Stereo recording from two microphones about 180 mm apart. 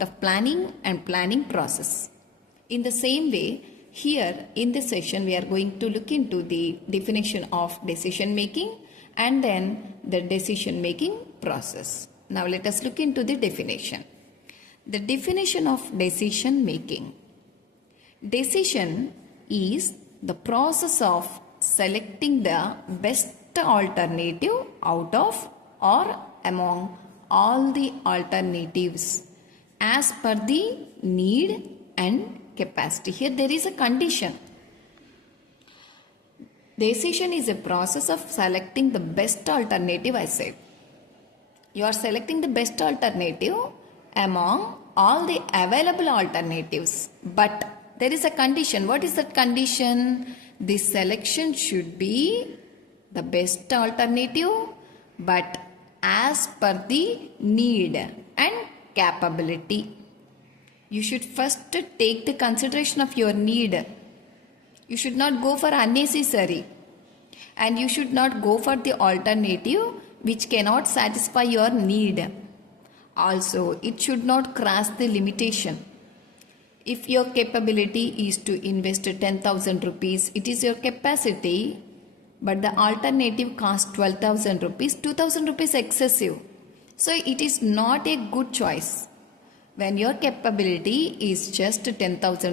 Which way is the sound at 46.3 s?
45° left (ahead or behind).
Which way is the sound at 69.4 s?
45° left (ahead or behind).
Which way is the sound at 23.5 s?
45° left (ahead or behind).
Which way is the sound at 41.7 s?
45° left (ahead or behind).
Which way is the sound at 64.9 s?
45° left (ahead or behind).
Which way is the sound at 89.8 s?
50° left (ahead or behind).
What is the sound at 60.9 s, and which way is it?
A woman's voice, 45° left (ahead or behind).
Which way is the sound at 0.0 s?
50° left (ahead or behind).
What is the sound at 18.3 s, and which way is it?
A woman's voice, 45° left (ahead or behind).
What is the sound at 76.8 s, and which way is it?
A woman's voice, 45° left (ahead or behind).